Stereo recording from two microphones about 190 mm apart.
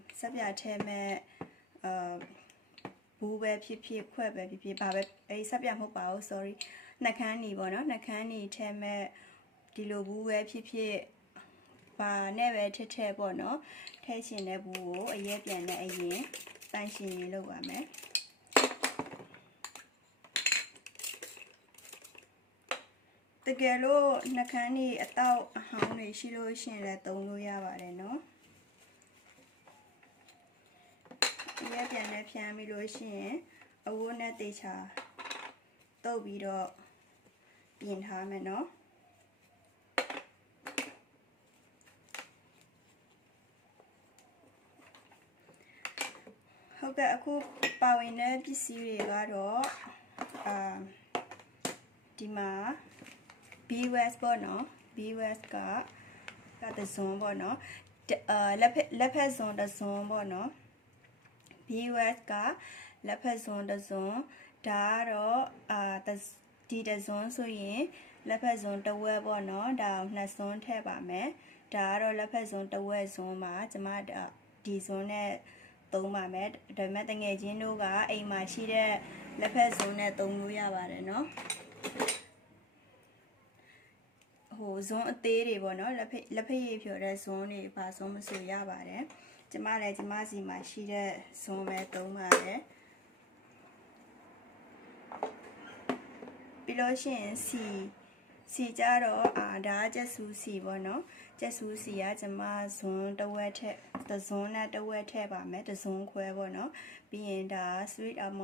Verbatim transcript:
sắp giờ thêm mẹ bù về phía phía khỏe về phía phía bà về ấy sắp giờ không bảo sorry nãy khán nỉ bỏ nó nãy khán nỉ thêm mẹ đi lô bù về phía phía bà nè về thế thế bỏ nó thế xin nè bù ở dưới biển này gì tan xin gì lâu quá mẹ tất cả lô nãy khán nỉ tao hàng này xí lô xin là tông lô ya vào đây nó dưới biển này phía mi lô xin ở vô nè tê cha tao bị đó biển hà mẹ nóဟုတ်ကဲ့အခုပါဝင်တဲ့ပစ္စည်းတွေကတော့အာဒီမှာ B West ပေါ့နော် B West ကကတဇွန်ပေါ့နော်အာလက်ဖက်လက်ဖက်ဇွန်တဇွန်ပေါ့နော် B West ကလက်ဖက်ဇွန်တဇွန်ဒါကတော့အာဒီတဇွန်ဆိုရင်လက်ဖက်ဇွန်တဝက်ပေါ့နော်ဒါနှစ်ဇွန်ထည့်ပါမယ်ဒါကတော့လက်ဖက်ဇွန်တဝက်ဇွန်မှာကျွန်မဒီဇွန်နဲ့သုံးပါမယ်ဒါပေမဲ့တငယ်ချင်းတို့ကအိမ်မှာရှိတဲ့လက်ဖက်စုံနဲ့သုံးလို့ရပါတယ်เนาะဟိုဇွန်အသေးတွေပေါ့เนาะလက်ဖက်လက်ဖက်ရည်ဖြော်တဲ့ဇွန်တွေပါဇွန်မဆိုရပါတယ်ကျမလည်းကျမစီမှာရှိတဲ့ဇွန်ပဲသုံးပါတယ်ပြီးလို့ရှိရင်စီစီကြတော့အာဒါကျက်ဆူစီပေါ့เนาะကျက်ဆူစီကကျမဇွန်တဝက်ထက်တဇွန်နဲ့တဝက်ထည့်ပါမယ်တဇွန်ခွဲပေါ့เนาะပြီးရင်ဒါ sweet almond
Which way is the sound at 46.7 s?
45° left (ahead or behind).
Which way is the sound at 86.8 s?
55° left (ahead or behind).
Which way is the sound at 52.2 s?
40° left (ahead or behind).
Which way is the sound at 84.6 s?
45° left (ahead or behind).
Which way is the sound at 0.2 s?
50° left (ahead or behind).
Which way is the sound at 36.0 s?
50° left (ahead or behind).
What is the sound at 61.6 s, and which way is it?
Speech, 40° left (ahead or behind).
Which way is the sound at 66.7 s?
40° left (ahead or behind).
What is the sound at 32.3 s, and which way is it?
Speech, 50° left (ahead or behind).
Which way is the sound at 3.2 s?
45° left (ahead or behind).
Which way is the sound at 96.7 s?
40° left (ahead or behind).